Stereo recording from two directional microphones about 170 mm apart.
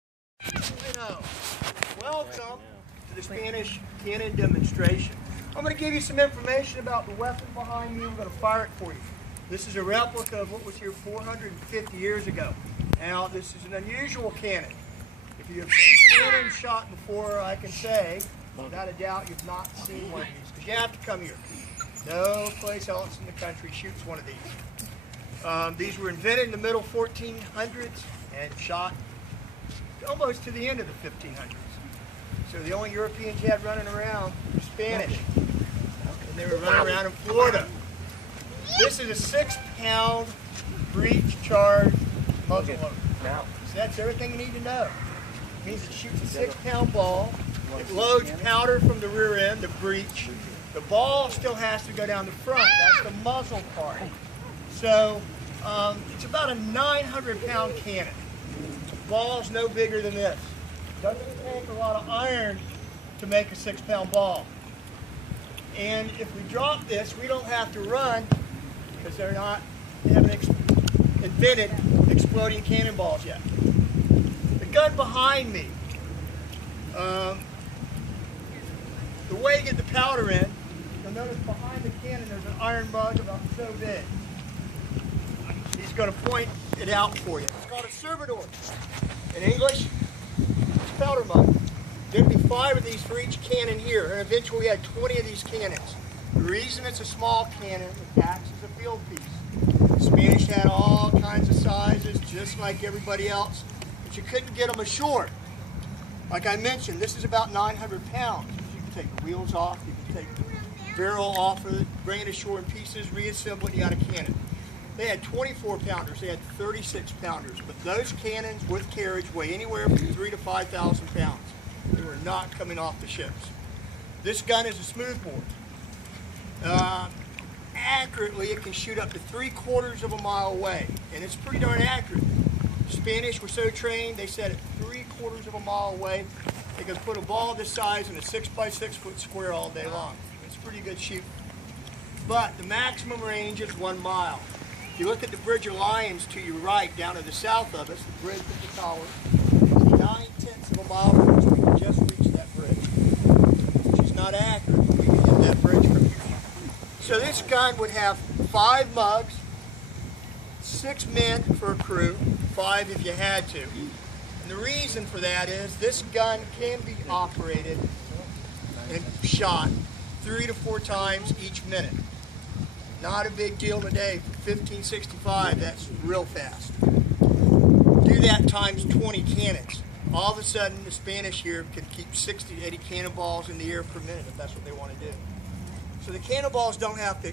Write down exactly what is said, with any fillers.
Welcome to the Spanish cannon demonstration. I'm going to give you some information about the weapon behind me. We're going to fire it for you. This is a replica of what was here four hundred fifty years ago. Now, this is an unusual cannon. If you have seen cannons shot before, I can say, without a doubt, you've not seen one of these, because you have to come here. No place else in the country shoots one of these. Um, these were invented in the middle fourteen hundreds and shot almost to the end of the fifteen hundreds. So the only Europeans you had running around were Spanish, and they were running around in Florida. This is a six-pound breech-charged muzzle loader. So that's everything you need to know. It means it shoots a six-pound ball. It loads powder from the rear end, the breech. The ball still has to go down the front. That's the muzzle part. So um, it's about a nine hundred pound cannon. The ball's no bigger than this. Doesn't take a lot of iron to make a six-pound ball. And if we drop this, we don't have to run because they're not, they haven't ex invented exploding cannonballs yet. The gun behind me, um, the way you get the powder in, you'll notice behind the cannon there's an iron bug about so big. He's going to point it out for you. It's called a servidor. In English, it's a powder mug. There'd be five of these for each cannon here, and eventually we had twenty of these cannons. The reason it's a small cannon, it acts as a field piece. The Spanish had all kinds of sizes, just like everybody else, but you couldn't get them ashore. Like I mentioned, this is about nine hundred pounds. You can take the wheels off, you can take the barrel off of it, bring it ashore in pieces, reassemble it, you got a cannon. They had twenty-four pounders, they had thirty-six pounders, but those cannons with carriage weigh anywhere from three to five thousand pounds. They were not coming off the ships. This gun is a smoothbore. Uh, accurately, it can shoot up to three quarters of a mile away, and it's pretty darn accurate. The Spanish were so trained, they said at three quarters of a mile away, they could put a ball this size in a six by six foot square all day long. It's pretty good shooting. But the maximum range is one mile. If you look at the Bridge of Lions to your right, down to the south of us, the bridge with the tower, it's nine tenths of a mile range. We can just reach that bridge, which is not accurate. We can hit that bridge from here. So this gun would have five mugs, six men for a crew, five if you had to. And the reason for that is this gun can be operated and shot three to four times each minute. Not a big deal today. For fifteen sixty-five, that's real fast. Do that times twenty cannons. All of a sudden, the Spanish here can keep sixty to eighty cannonballs in the air per minute if that's what they want to do. So the cannonballs don't have to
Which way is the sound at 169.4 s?
Centre (ahead or behind).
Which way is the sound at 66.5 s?
Centre (ahead or behind).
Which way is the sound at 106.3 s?
5° left (ahead or behind).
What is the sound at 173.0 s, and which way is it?
Speech, centre (ahead or behind).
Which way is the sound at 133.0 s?
Centre (ahead or behind).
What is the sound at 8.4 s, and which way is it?
Speech, 15° left (ahead or behind).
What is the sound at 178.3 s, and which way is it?
Speech, centre (ahead or behind).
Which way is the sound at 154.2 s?
40° left (ahead or behind).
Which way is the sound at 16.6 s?
15° left (ahead or behind).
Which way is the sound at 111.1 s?
Centre (ahead or behind).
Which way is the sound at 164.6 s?
5° left (ahead or behind).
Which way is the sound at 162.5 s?
5° left (ahead or behind).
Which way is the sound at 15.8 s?
70° left (ahead or behind).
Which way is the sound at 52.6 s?
30° right (ahead or behind).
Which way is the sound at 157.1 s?
5° left (ahead or behind).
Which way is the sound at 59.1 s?
Centre (ahead or behind).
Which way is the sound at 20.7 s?
5° left (ahead or behind).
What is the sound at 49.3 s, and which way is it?
Speech, centre (ahead or behind).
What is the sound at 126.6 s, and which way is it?
Speech, centre (ahead or behind).